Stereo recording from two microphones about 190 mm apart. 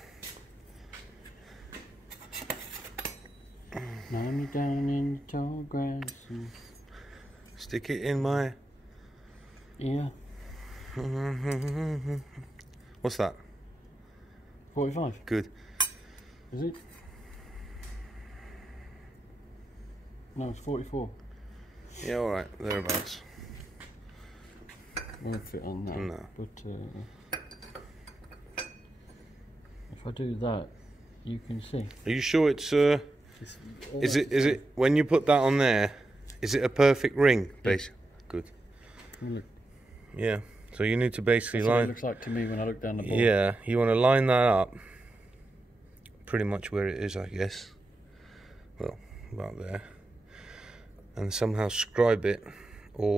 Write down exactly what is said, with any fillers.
Mommy down in the tall grass. Stick it in my... Yeah. What's that? forty-five. Good. Is it? No, it's forty-four. Yeah, alright, thereabouts. Won't fit on that. No. But uh, if I do that, you can see. Are you sure it's... Uh, it's is it? Is it when you put that on there? Is it a perfect ring? Basically, yeah. Good. Look. Yeah. So you need to basically That's line. What it looks like to me when I look down the board. Yeah. You want to line that up. Pretty much where it is, I guess. Well, about there. And somehow scribe it.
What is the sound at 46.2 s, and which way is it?
Speech, 5° right (ahead or behind).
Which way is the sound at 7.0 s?
Centre (ahead or behind).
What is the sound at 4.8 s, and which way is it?
Speech, 45° left (ahead or behind).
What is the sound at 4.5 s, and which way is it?
Mantra, 45° left (ahead or behind).